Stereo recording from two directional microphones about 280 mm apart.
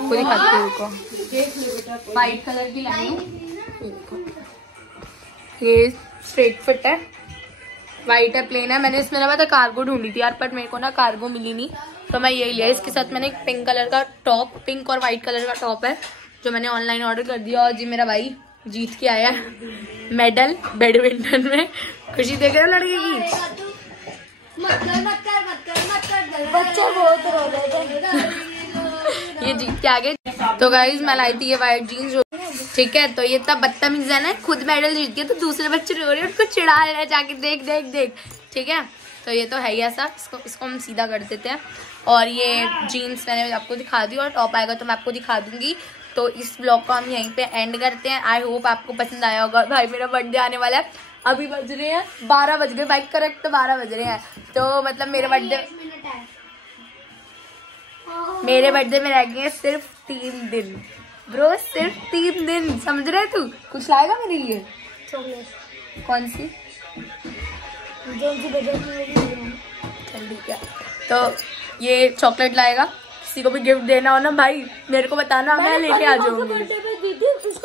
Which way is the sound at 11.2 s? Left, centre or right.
Right.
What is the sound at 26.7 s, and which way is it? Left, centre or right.
Speech, centre.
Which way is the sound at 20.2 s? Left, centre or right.
Centre.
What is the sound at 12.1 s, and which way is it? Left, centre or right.
A woman's voice, centre.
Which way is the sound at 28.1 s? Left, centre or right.
Centre.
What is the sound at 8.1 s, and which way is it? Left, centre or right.
A woman's voice, centre.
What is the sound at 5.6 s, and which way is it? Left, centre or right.
A woman's voice, centre.